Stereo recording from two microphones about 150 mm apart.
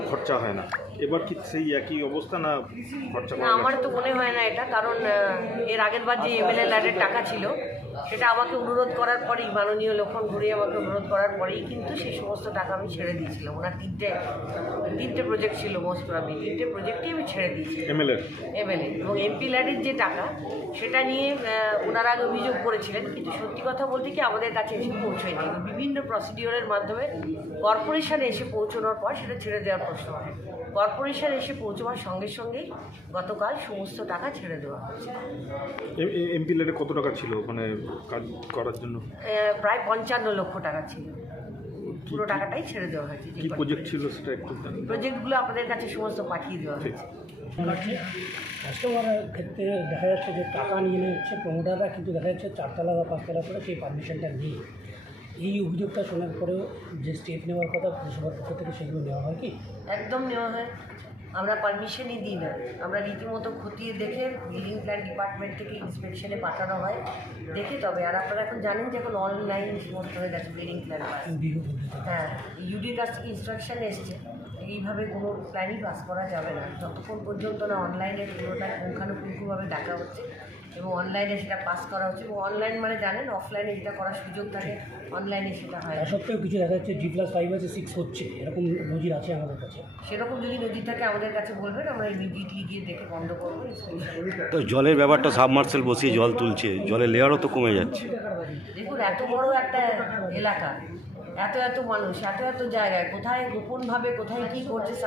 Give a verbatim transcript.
খরচা হয় না। এবার কি সেই একই অবস্থা না খরচা? না, আমার তো মনে হয় না এটা, কারণ এর আগের বার যে এমএলএ ল্যাডের টাকা ছিল সেটা আমাকে অনুরোধ করার পরেই, মাননীয় লক্ষণ ঘুরে আমাকে অনুরোধ করার পরেই কিন্তু সেই সমস্ত টাকা আমি ছেড়ে দিয়েছিলাম। ওনার তিনটে তিনটে প্রজেক্ট ছিল, মোস্ট প্রবাবলি তিনটে প্রজেক্টই আমি ছেড়ে দিয়েছিলাম এমএলএ এমএলএ এবং এমপি ল্যাডের যে টাকা সেটা নিয়ে ওনারা আগে অভিযোগ করেছিলেন, কিন্তু সত্যি কথা বলতে কি আমাদের কাছে এসে পৌঁছয়নি। বিভিন্ন প্রসিডিওরের মাধ্যমে কর্পোরেশনে এসে পৌঁছানোর পর সেটা ছেড়ে দেওয়ার প্রশ্ন হয়। কর্পোরেশন এসে পৌঁছাবার সঙ্গে সঙ্গেই গতকাল সমস্ত টাকা ছেড়ে দেওয়া হয়েছে। এমপি ল্যাডে কত টাকা ছিল ওখানে কাজ করার জন্য? প্রায় পঞ্চান্ন লক্ষ টাকা ছিল, পুরো টাকাটাই ছেড়ে দেওয়া হয়েছে। কি প্রজেক্ট ছিল সেটা একটু? প্রজেক্টগুলো আপনাদের কাছে সমস্ত পাঠিয়ে দেওয়া হয়েছে। কাস্টমারের ক্ষেত্রে দেখা যাচ্ছে যে টাকা নিয়ে নিচ্ছে প্রমোটাররা, কিন্তু দেখা যাচ্ছে চারতলা বা পাঁচতলা করে সেই পারমিশনটা নেই। এই অভিযোগটা শোনার পরেও যে স্টেপ নেওয়ার কথা পুরসভার পক্ষ থেকে সেগুলো নেওয়া হয় কি? একদম নেওয়া হয়। আমরা পারমিশনই দিই না, আমরা রীতিমতো খতিয়ে দেখে বিল্ডিং প্ল্যান ডিপার্টমেন্ট থেকে ইন্সপেকশনে পাঠানো হয়, দেখে তবে। আর আপনারা এখন জানেন যে এখন অনলাইন সমস্ত হয়ে গেছে বিল্ডিং প্ল্যান। হ্যাঁ, ইউডির কাছ থেকে ইনস্ট্রাকশন এসছে এইভাবে কোনো প্ল্যানই পাস করা যাবে না যতক্ষণ পর্যন্ত না অনলাইনে পুরোটা পুঙ্খানুপুঙ্খভাবে দেখা হচ্ছে এবং অনলাইনে সেটা পাস করা হচ্ছে। এবং অনলাইন মানে জানেন অফলাইনে যেটা করার সুযোগ থাকে অনলাইনে সেটা হয়। তা সত্ত্বেও কিছু দেখা যাচ্ছে জি প্লাস ফাইভ আছে, সিক্স হচ্ছে, এরকম নজির আছে আমাদের কাছে। সেরকম যদি নজির থাকে আমাদের কাছে বলবেন, আমরা ইমিডিয়েটলি গিয়ে দেখে বন্ধ করবো। তো জলের ব্যাপারটা সাবমার্সেল বসিয়ে জল তুলছে, জলের লেয়ারও তো কমে যাচ্ছে। দেখুন, এত বড় একটা এলাকা, এত এত মানুষ, এত এত জায়গায়, কোথায় গোপনভাবে কোথায় কী করছে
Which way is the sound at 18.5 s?
10° right (ahead or behind).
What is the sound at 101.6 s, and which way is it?
A woman's voice, 10° right (ahead or behind).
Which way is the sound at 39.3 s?
15° right (ahead or behind).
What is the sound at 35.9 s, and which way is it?
A man's voice, 15° left (ahead or behind).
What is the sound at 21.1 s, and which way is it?
A woman's voice, 10° right (ahead or behind).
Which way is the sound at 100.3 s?
15° right (ahead or behind).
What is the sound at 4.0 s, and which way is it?
A woman's voice, 10° right (ahead or behind).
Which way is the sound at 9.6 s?
15° right (ahead or behind).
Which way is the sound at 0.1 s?
20° left (ahead or behind).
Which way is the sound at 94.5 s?
45° right (ahead or behind).